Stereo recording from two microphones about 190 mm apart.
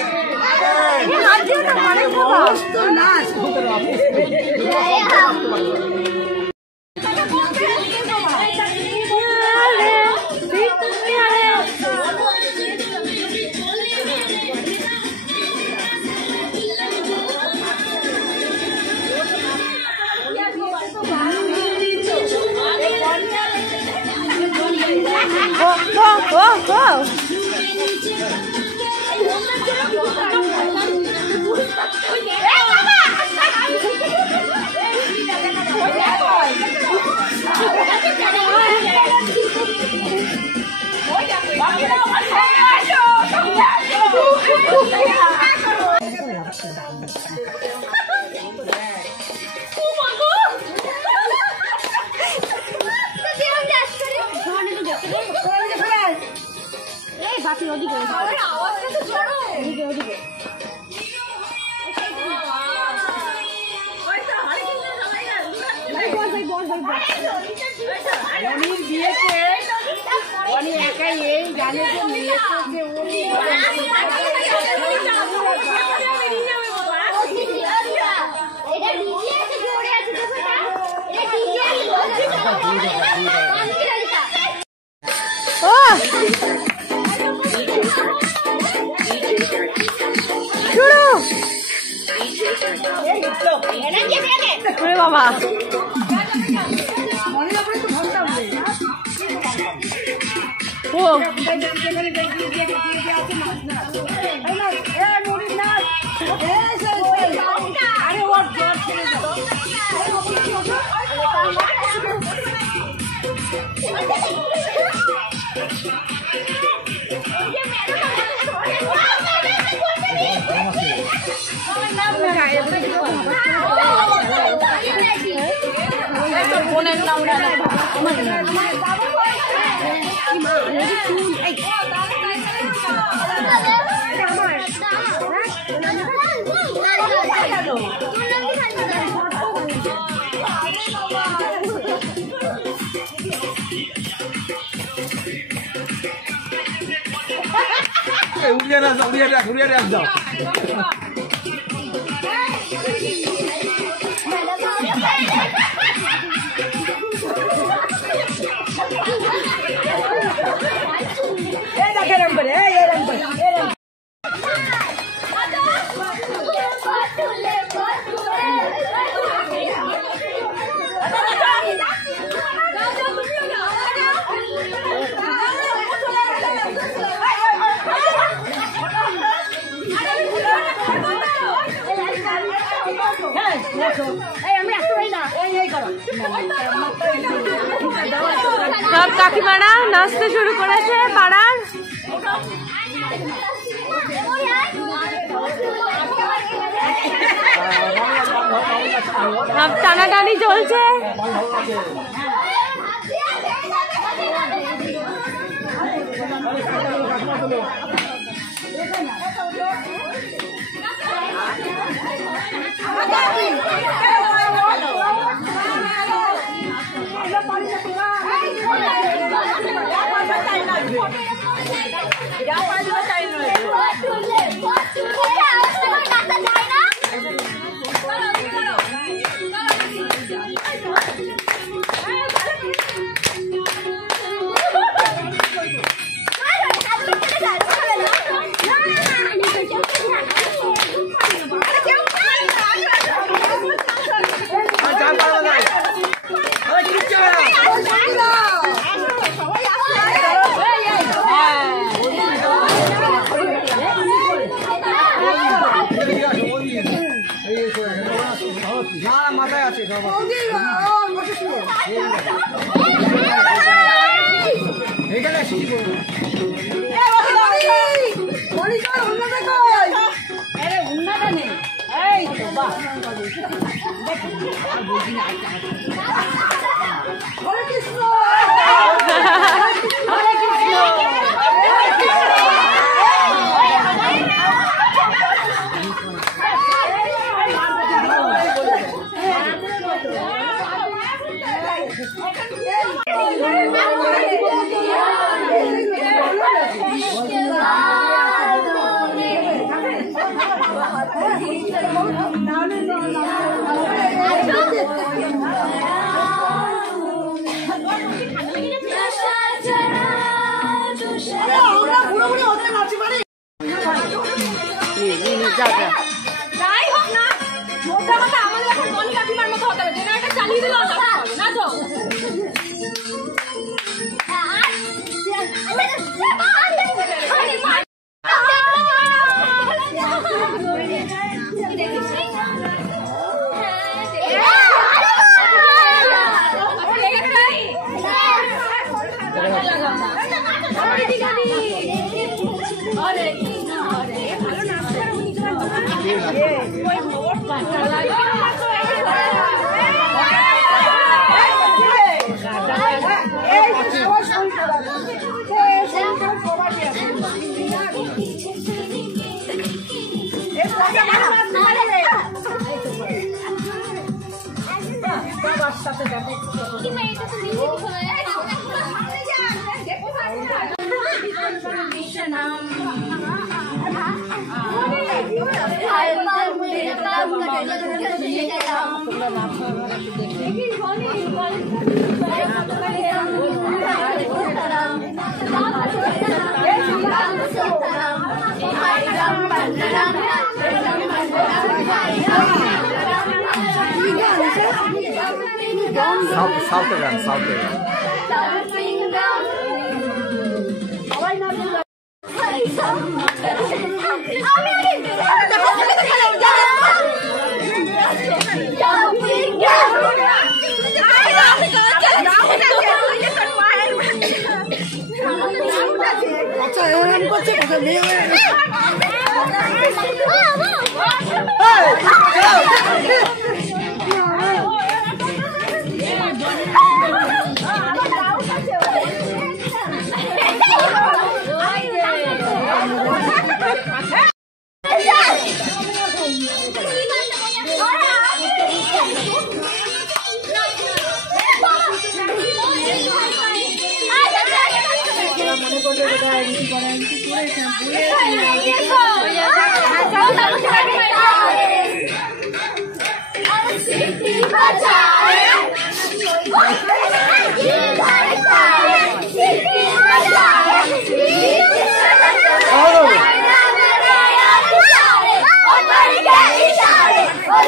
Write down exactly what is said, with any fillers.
Whoa, whoa, whoa. বাকি ওদিকে আরে আওয়াজটা তো জোরে ওদিকে ওদিকে ওইটা হাড়ি কিনে সবাই না ভাই বল ভাই বল ভাই অনির বিয়েতে অনি একাই এই গানে যে নিয়েছে যে ওই এটা ডিজে আছে জোরে আছে দেখো এটা এটা ডিজে ও শুরু ওরে বাবা মনে লাগলে তো ঘন্টা হবে ও এখানে দিয়ে দিয়ে দিয়ে দিয়ে আছে নাচ না এই না এই মুড়ি নাচ এই সেই আরে ওর জোর ছেড়ে দাও বোনের নাম উড়িয়ে না যাও উড়িয়ে রাখ উড়িয়ে রাখ যাও এই দেখে নম্বর এই এই নম্বর এই সব কাকিমারা নাচতে শুরু করেছে পাড়ার সব টানাটানি চলছে মাথায় আছে South, South again, South again. Oh!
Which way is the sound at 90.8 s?
10° left (ahead or behind).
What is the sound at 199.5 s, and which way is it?
A woman's voice, 10° right (ahead or behind).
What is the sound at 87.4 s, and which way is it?
Music, 20° right (ahead or behind).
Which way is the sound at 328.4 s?
10° right (ahead or behind).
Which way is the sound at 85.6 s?
15° left (ahead or behind).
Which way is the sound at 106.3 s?
35° right (ahead or behind).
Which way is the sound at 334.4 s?
20° right (ahead or behind).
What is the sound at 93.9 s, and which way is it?
Speech, 40° right (ahead or behind).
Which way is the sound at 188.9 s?
5° right (ahead or behind).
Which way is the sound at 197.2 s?
60° left (ahead or behind).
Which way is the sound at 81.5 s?
35° right (ahead or behind).